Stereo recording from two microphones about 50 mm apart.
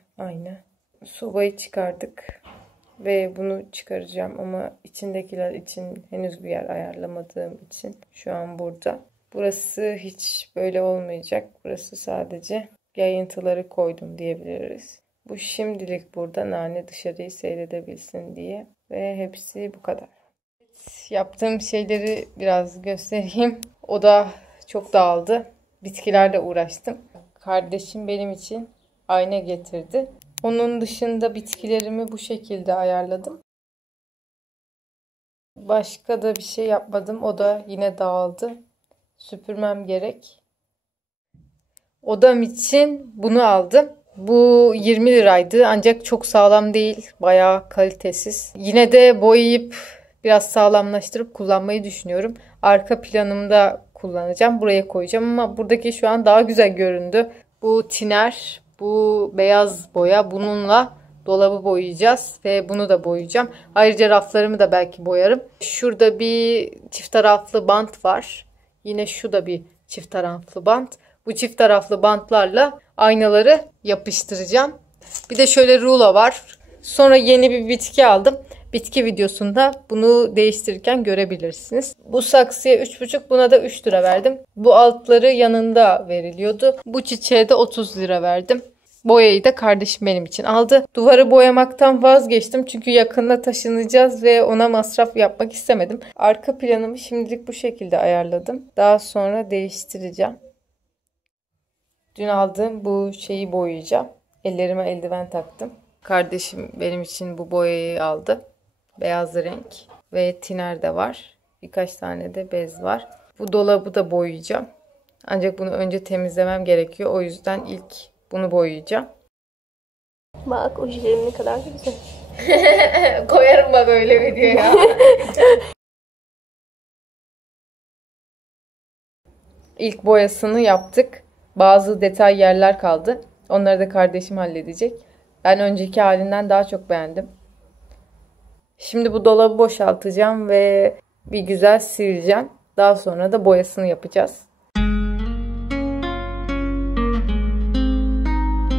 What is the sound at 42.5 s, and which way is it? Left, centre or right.
A woman's voice, right.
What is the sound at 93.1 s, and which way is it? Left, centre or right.
Speech, right.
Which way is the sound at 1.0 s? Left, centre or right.
Right.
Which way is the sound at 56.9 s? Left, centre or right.
Right.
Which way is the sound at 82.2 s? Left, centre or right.
Centre.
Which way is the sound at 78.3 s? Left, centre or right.
Right.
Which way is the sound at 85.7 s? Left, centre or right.
Right.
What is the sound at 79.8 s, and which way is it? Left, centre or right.
A woman's voice, right.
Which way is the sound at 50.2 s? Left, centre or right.
Right.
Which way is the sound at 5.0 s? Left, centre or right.
Right.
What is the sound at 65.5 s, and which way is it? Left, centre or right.
Speech, right.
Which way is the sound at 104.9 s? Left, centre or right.
Right.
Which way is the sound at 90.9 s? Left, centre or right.
Right.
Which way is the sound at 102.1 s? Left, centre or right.
Centre.